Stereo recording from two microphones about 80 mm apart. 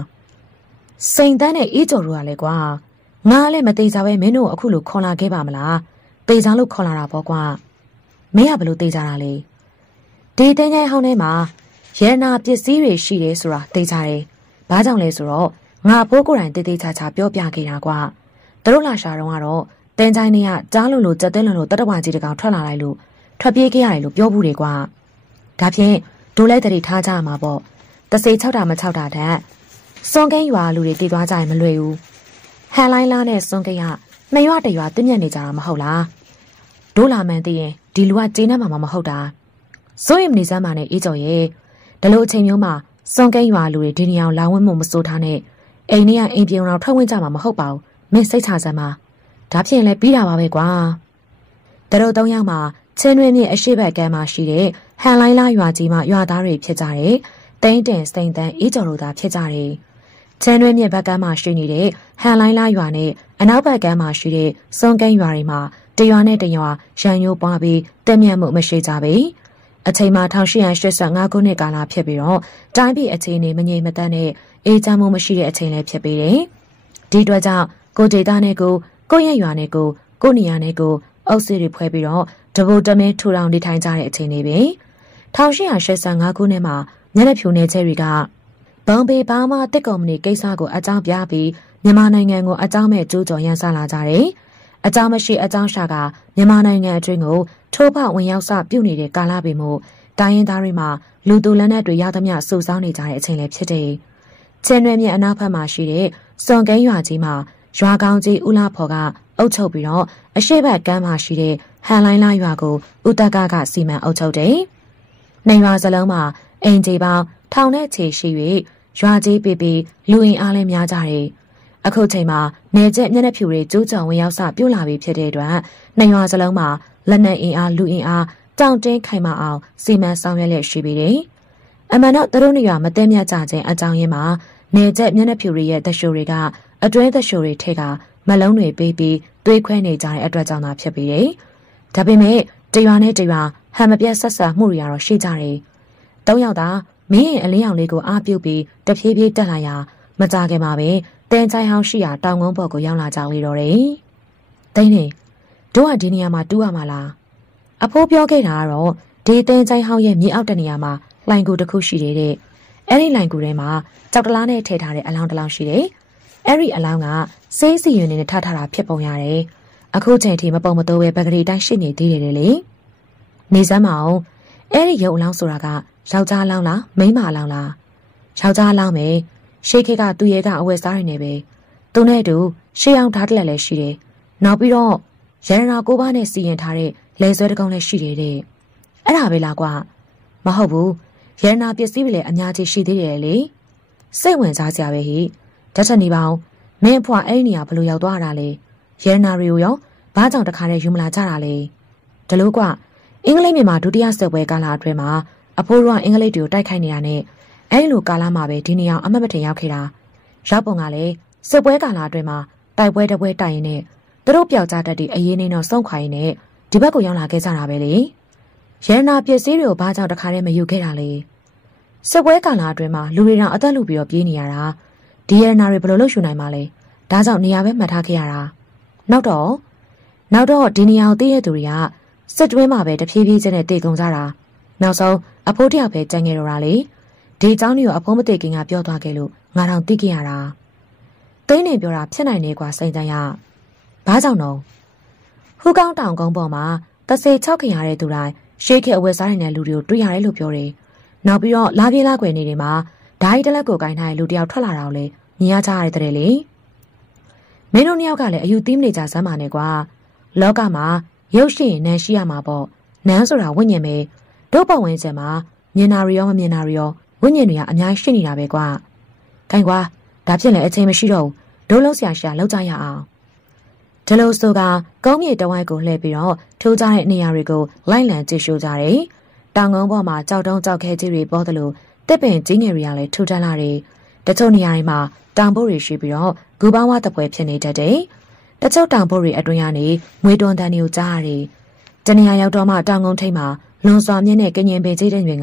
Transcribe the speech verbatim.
စိန်တန်းနဲ့အေးကျော်တို့ကလည်းကွာငါလည်းမသေးကြပဲမင်းတို့အခုလိုခေါ်လာခဲ့ပါမလားသေချာလို့ခေါ်လာတာပေါ့ကွာမင်းကဘယ်လိုသေချာတာလဲဒီတင်းငယ်ဟောင်းထဲမှာရဲနာပစ္စည်းတွေရှိတယ်ဆိုတာသေချာတယ်ဘာကြောင့်လဲဆိုတော့ငါဘိုးကိုယ်တိုင်တေးသေးချာချာပြောပြခဲ့တာကွာသူတို့လာရှာတော့ကတော့တင်းချိုင်းနေကကြားလို့လို့ကြက်တဲလွန်လို့တတဝါကြီးတကောင်ထွက်လာလိုက်လို့ထွက်ပြေးခဲ့ရတယ်လို့ပြောဘူးတယ်ကွာဒါဖြင့်ဒိုလိုက်တရီထားကြမှာပေါ့တစေ၆တာမ၆တာတဲ့စွန်ကိန်းရွာလူတွေတည်သွားကြရင်မလွယ်ဘူးဟန်လိုင်းလာနဲ့စွန်ကိန်းကနှစ်ရွာတရွာတင်းမြတ်နေကြတာမဟုတ်လားဒိုလာမှန်သိရင်ဒီလူကကျင်းနေမှာမဟုတ်တာစိုးရင်နေစမ်းပါနဲ့အေးကျော်ရဲ့ဒီလိုအချိန်မျိုးမှာစွန်ကိန်းရွာလူတွေဒီနေအောင်လာဝင်းမှုမစိုးထားနဲ့အိမ်ထဲကအိမ်ပြုံတော်ထွက်ဝင်ကြမှာမဟုတ်ပါဘူးမင်းစိတ်ချစမ်းပါဒါဖြင့်လည်းပြီးတာပါပဲကွာတတော်သုံးယောက်မှာချင်းတွင်းမြေအရှိဘက်ကမ်းမှာရှိတဲ့ဟန်လိုင်းလာရွာကြီးမှာရွာသားတွေဖြစ်ကြတယ်တိန်တင်စိန်တန်အေးကျော်တို့သာဖြစ်ကြတယ်ချင်းတွင်းမြေဘက်ကမ်းမှာရှိနေတဲ့ဟန်လိုင်းလာရွာနဲ့အနောက်ဘက်ကမ်းမှာရှိတဲ့စွန်ကိန်းရွာတွေမှာတရွာနဲ့တရွာရန်ရိုးပွားပြီးတက်မြတ်မှုမရှိကြပေအချိန်မှာ၁၈၈၅ခုနှစ်ကာလဖြစ်ပြီးတော့တိုင်းပြည်အခြေအနေမငြိမ်မသက်နဲ့အေးချမ်းမှုမရှိတဲ့အချိန်လည်းဖြစ်ပြီးတယ်ဒီအတွက်ကြောင့်ကိုဒေတာနဲ့ကိုကိုရဲ့ရွာနဲ့ကိုကိုနေရာနဲ့ကိုအုပ်စုတွေဖွဲ့ပြီးတော့တဘိုတမင်းထူထောင်နေထိုင်ကြတဲ့အချိန်လေးပဲ၁၈၈၅ခုနှစ်မှာမျက်နှာဖြူနယ်ချဲတွေကဘုံပေဘာမှတစ်ကုမ္ပဏီကိစ္စကိုအကြောင်းပြပြီးမြန်မာနိုင်ငံကိုအကြောင်းမဲ့ကျူးကျော်ရန်စလာကြတယ်အကြောင်းမရှိအကြောင်းရှာကမြန်မာနိုင်ငံအတွင်းကိုထိုးဖောက်ဝင်ရောက်စပြုတ်နေတဲ့ကာလပေမို့တိုင်းရင်းသားတွေမှာလူသူလက်နက်တွေရသမျှစုဆောင်းနေကြတဲ့အချိန်လေးဖြစ်တယ်ချင်းရွယ်မြအနောက်ဘက်မှာရှိတဲ့စွန်ကိန်းရွာကြီးမှာရွာကောင်းကြီးဦးလာဖော်ကအုပ်ချုပ်ပြီးတော့အရှိတ်ဘက်ကမ်းမှာရှိတဲ့ဟန်လိုင်းလာရွာကိုဦးတက်ကကစီမံအုပ်ချုပ်တယ်။နေရွာစလုံးမှာအိမ်ကြီးပေါင်းထောင်နဲ့ချီရှိ၍ရွာကြီးပေပေလူအင်အားလည်းများကြတယ်။အခုချိန်မှာနေကျက်မျက်နှာဖြူတွေကျိုးကြောင်ဝင်ရောက်စပြုတ်လာပြီးဖြစ်တဲ့အတွက်နေရွာစလုံးမှာလက်နက်အင်အားလူအင်အားတောင့်တင်းခိုင်မာအောင်စီမံဆောင်ရွက်လက်ရှိပြီးတယ်။အမှန်တော့သူတို့နေရွာမသိမြတ်ကြခြင်းအကြောင်းရင်းမှာနေကျက်မျက်နှာဖြူတွေရဲ့တရှိုတွေကအတွဲတရှိုတွေထဲကမလုံးတွေပေးပြီးသွေးခွဲနေကြတဲ့အတွက်ကြောင့်သာဖြစ်ပြီးတယ်။ဒါပေမဲ့တရွာနဲ့တရွာဟန်မပြတ်ဆက်ဆက်မှုတွေကတော့ရှိကြတယ်။သုံးယောက်သာမင်းရဲ့အလင်းရောင်လေးကိုအားပြုတ်ပြီးတဖြည်းဖြည်းတက်လာရာမကြခင်မှာပဲတင်းချိုင်းဟောင်းရှိရာတောင်ကုန်းပေါ်ကိုရောက်လာကြလေတော့တယ်။တင်းနေတို့ကဒီနေရာမှာတူးရမှာလား။အဖိုးပြောခဲ့တာကတော့ဒီတင်းချိုင်းဟောင်းရဲ့မြေအောက်တနေရာမှာလိုင်ကူတစ်ခုရှိတယ်တဲ့။အဲ့ဒီလိုင်ကူထဲမှာကြောက်တလားနဲ့ထည့်ထားတဲ့အလောင်းတစ်လောင်းရှိတယ်။အဲ့ဒီအလောင်းကစေးစီရင်နဲ့ထားထားတာဖြစ်ပုံရတယ်။အခုချိန်ထိမပုံမတိုးပဲပကတိတိုင်းရှိနေသေးတယ်လေ။နေစမ်းမအောင်အဲ့ဒီရုပ်အလောင်းဆိုတာကယောက်ျားအလောင်းလားမိန်းမအလောင်းလား။ယောက်ျားအလောင်းပဲရှေးခေတ်ကသူ့ရဲ့ကအဝယ်စားရနေပဲ။သူနဲ့အတူရှေးအောင်ဓာတ်တလက်လည်းရှိတယ်။နောက်ပြီးတော့ရန်နာကိုးပါးနဲ့စီရင်ထားတဲ့လဲဆွဲတကောင်လည်းရှိတယ်တဲ့။အဲ့ဒါပဲလားကွာ။မဟုတ်ဘူး။ရန်နာပစ္စည်းတွေလည်းအများကြီးရှိသေးတယ်လေ။စိတ်ဝင်စားစရာပဲဟိ။ဓာတ်ချက်နေပါအောင်မင်းဖွာအဲ့ဒီနေရာဘယ်လိုရောက်သွားတာလဲ။ရန်နာတွေကိုရောဘာကြောင့်တခါတည်းယူမလာကြတာလဲ။ဒါလို့ကအင်္ဂလိပ်မြန်မာဒုတိယစစ်ပွဲကာလအတွင်းမှာအဖိုးတို့ကအင်္ဂလိပ်တွေကိုတိုက်ခိုက်နေတာနဲ့အဲ့လိုကာလမှာပဲဒီနေရာအမှတ်မထင်ရောက်ခဲ့တာရောက်ပုံကလည်းစစ်ပွဲကာလအတွင်းမှာတိုက်ပွဲတပွဲတိုက်ရင်နဲ့သူတို့ပျောက်ကြားတတ်တဲ့အရေးနေတော့ဆုံးခွာရင်းနဲ့ဒီဘက်ကိုရောက်လာခဲ့ကြတာပဲလေရန်နာပစ္စည်းတွေကိုဘာကြောင့်တခါတည်းမယူခဲ့တာလဲစစ်ပွဲကာလအတွင်းမှာလူတွေတော့အသက်လူပြီးတော့ပြေးနေရတာဒီရန်နာတွေဘယ်လိုလုပ်ယူနိုင်မှာလဲဒါကြောင့်နေရာပဲမှတ်ထားခဲ့ရတာနောက်တော့နောက်တော့ဒီနေရာကိုသိရသူတွေကစစ်တွင်းမှာပဲတဖြည်းဖြည်းချင်းနဲ့တည်ကုန်ကြတာနောက်ဆုံးအဖိုးတယောက်ပဲကြံခဲ့တော့တာလေဒီအကြောင်းတွေကိုအဖိုးမသိခင်ကပြောသွားခဲ့လို့ငါတော့သိခဲ့ရတာသိနေပြောတာဖြစ်နိုင်နေကွာစိတ်တန်းရဘာကြောင့်တော့ဟူကောင်းတောင်ကုန်းပေါ်မှာတဆေ၆ခင်ရတဲ့သူတိုင်းရှေးခေတ်အဝယ်စားနေတဲ့လူတွေကိုတွေ့ရတယ်လို့ပြောတယ်နောက်ပြီးတော့လာပြေးလာကွယ်နေတွေမှာဓာတ်တလက်ကိုကင်ထားတဲ့လူတယောက်ထွက်လာတာကိုလေမြင်ရကြရတဲ့လေမင်းတို့နှစ်ယောက်ကလည်းအယူသီးမနေကြစမ်းပါနဲ့ကွာလောကမှာရုပ်ရှိရင်နန်းရှိရမှာပေါ့နန်းဆိုတာဝိညာဉ်ပဲတို့ပတ်ဝန်းကျင်မှာမြင်နာရီရောမမြင်နာရီရောဝိညာဉ်တွေကအများကြီးရှိနေတာပဲကွာခိုင်ကွာဒါဖြစ်လည်းအချိန်မရှိတော့ဘူးဒိုးလုံးဆရာရှာလောက်ကြရအောင်ဒီလိုဆိုကကုန်းမြေတဝိုက်ကိုလှည့်ပြီးတော့ထိုးကြတဲ့နေရာတွေကိုလိုက်လံကြည့်ရှုကြတယ်တောင်ကုန်းပေါ်မှာကြောက်တုံးကြောက်ခဲကြီးတွေပေါ်သလိုတစ်ပင်ကြီးငယ်တွေကလည်းထူထပ်လာတယ်တချို့နေရာတွေမှာတောင်ပိုးတွေရှိပြီးတော့ဂူပေါင်းဝတပွဲဖြစ်နေတတ်တယ်တချို့တောင်ပိုးတွေအတွင်းကနေမွေးတွန်းတန်းတွေကိုကြားရတယ်တနေရာရောက်တော့မှတောင်ကုန်းထိပ်မှာလွန်စွာမြင့်တဲ့ကငင်ပင်ကြီးတဲ့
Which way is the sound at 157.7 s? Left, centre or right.
Left.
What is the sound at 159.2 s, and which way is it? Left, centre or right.
A woman's voice, left.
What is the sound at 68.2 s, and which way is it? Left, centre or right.
Speech, left.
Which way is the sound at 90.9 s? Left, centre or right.
Left.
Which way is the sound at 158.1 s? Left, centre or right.
Left.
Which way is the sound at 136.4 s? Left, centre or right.
Left.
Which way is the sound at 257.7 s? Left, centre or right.
Left.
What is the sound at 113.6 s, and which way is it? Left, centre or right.
A woman's voice, left.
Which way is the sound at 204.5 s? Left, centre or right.
Left.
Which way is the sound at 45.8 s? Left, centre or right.
Left.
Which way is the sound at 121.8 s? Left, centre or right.
Left.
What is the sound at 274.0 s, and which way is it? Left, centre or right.
Speech, left.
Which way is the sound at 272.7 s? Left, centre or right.
Left.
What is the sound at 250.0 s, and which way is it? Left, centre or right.
Speech, left.